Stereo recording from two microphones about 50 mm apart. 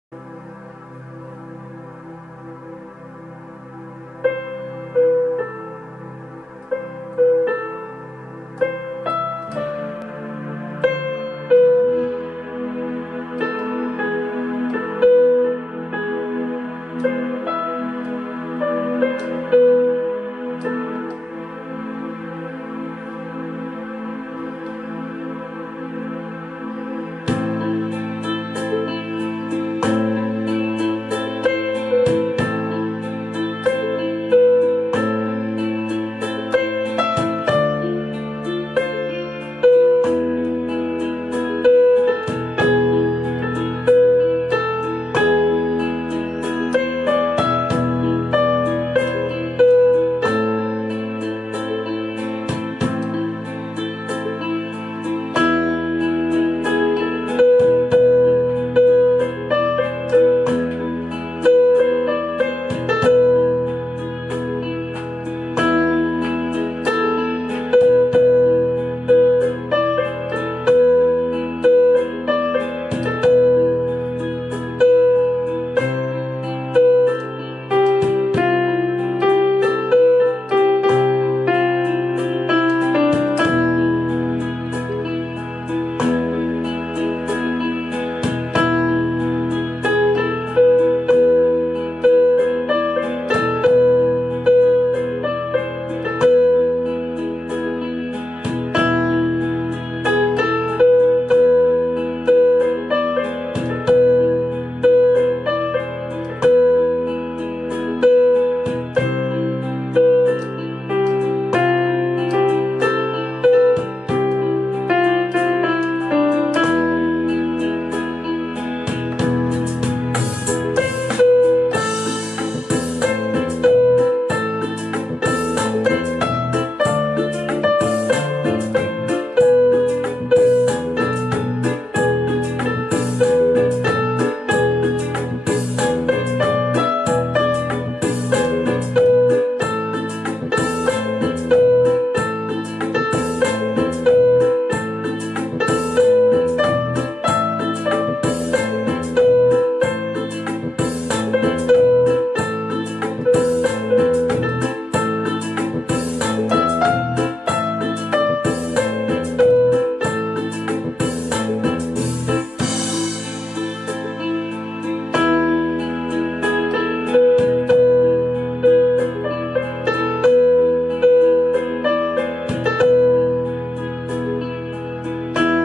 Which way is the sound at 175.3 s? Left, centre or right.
Centre.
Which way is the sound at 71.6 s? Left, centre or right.
Right.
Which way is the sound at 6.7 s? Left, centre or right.
Right.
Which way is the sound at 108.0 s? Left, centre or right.
Right.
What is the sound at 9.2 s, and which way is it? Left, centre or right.
Music, right.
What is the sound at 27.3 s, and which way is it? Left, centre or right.
Music, centre.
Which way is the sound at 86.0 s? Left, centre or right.
Right.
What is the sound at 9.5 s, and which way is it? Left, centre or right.
Music, right.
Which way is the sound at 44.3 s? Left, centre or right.
Centre.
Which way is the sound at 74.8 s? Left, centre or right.
Centre.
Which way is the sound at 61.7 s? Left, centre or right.
Centre.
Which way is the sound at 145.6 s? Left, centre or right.
Centre.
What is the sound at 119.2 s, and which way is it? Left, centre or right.
Music, centre.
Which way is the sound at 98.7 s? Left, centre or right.
Centre.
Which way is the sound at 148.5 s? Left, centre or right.
Centre.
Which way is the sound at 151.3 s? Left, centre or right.
Centre.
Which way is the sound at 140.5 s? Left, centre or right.
Centre.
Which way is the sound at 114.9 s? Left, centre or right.
Centre.